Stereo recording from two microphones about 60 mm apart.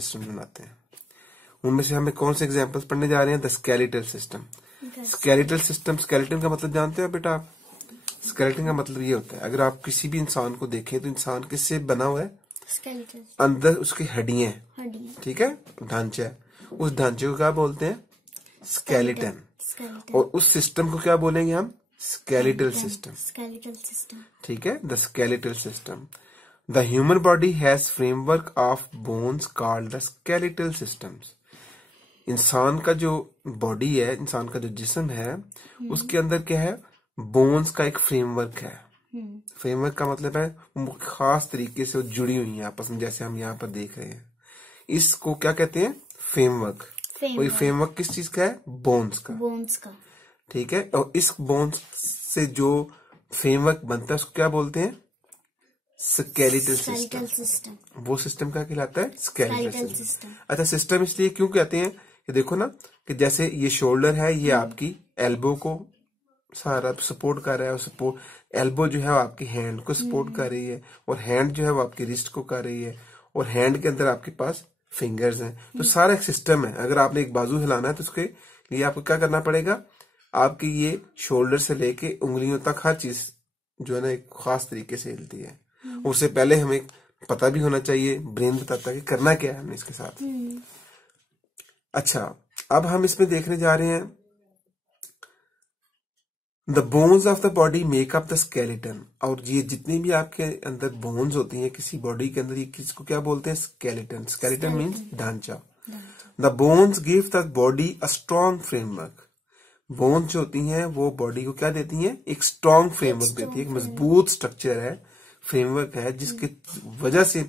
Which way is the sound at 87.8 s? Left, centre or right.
Left.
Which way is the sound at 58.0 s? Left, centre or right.
Left.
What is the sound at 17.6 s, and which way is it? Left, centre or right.
Speech, centre.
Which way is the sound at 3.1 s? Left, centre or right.
Left.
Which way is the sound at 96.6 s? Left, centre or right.
Left.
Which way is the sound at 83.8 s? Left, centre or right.
Centre.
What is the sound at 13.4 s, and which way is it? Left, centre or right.
Speech, centre.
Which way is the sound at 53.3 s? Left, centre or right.
Left.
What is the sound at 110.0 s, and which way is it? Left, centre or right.
Speech, left.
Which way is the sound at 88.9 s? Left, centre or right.
Left.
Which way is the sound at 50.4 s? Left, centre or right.
Left.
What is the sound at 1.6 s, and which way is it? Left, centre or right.
Speech, left.